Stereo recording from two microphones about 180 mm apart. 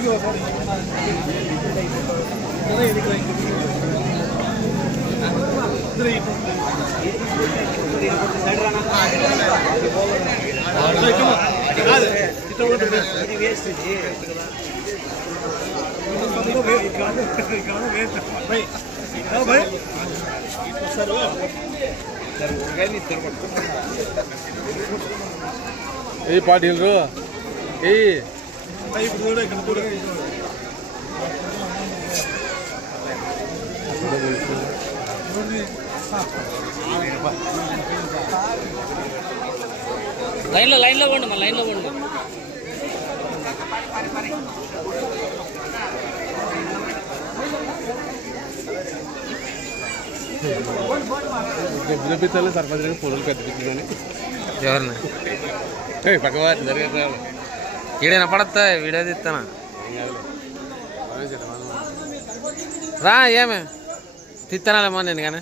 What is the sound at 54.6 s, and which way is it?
Speech, 10° left (ahead or behind).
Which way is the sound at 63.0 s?
10° left (ahead or behind).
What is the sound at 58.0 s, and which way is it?
A man's voice, centre (ahead or behind).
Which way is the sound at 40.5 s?
50° left (ahead or behind).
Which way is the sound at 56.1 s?
40° right (ahead or behind).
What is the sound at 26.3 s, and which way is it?
Speech, 45° right (ahead or behind).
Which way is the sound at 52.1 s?
45° right (ahead or behind).